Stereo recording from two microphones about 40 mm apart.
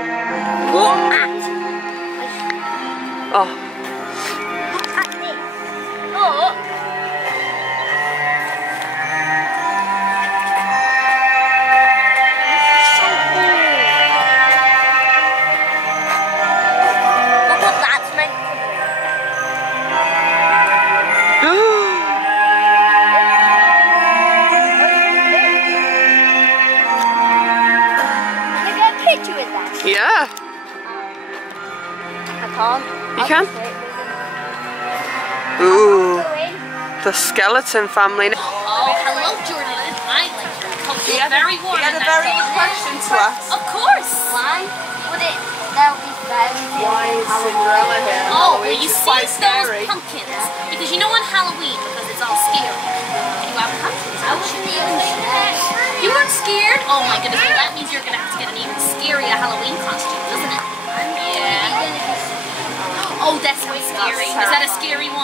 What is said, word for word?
Oh. Yeah. I can't. You can? Ooh. The skeleton family. Oh, hello, Jordan. I like your coat. It's very warm. You had a very good question to ask. Of course. Why would it? That would be very. Why is Cinderella here? Oh, well, you see those pumpkins because you know on Halloween because it's all scary. You have pumpkins. I wouldn't even scared. You weren't scared? Oh my goodness. Well, that means you're gonna have to get an even scarier Halloween costume, doesn't it? Yeah. Oh, that sounds scary. Is that a scary one?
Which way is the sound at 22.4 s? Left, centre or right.
Right.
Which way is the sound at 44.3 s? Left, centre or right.
Centre.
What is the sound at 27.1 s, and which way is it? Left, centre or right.
Music, right.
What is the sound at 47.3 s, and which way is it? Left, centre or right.
Speech, right.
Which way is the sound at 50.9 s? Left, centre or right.
Centre.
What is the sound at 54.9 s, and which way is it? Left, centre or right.
A child's voice, right.